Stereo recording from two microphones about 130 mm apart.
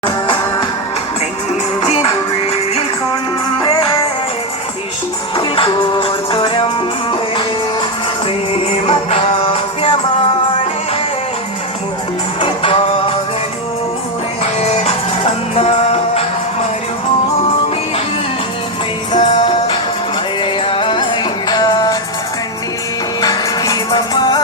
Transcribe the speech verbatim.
മഴയായിടാൻ കണ്ണിൽ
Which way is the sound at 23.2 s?
30° left (ahead or behind).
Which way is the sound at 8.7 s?
45° left (ahead or behind).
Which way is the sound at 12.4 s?
45° left (ahead or behind).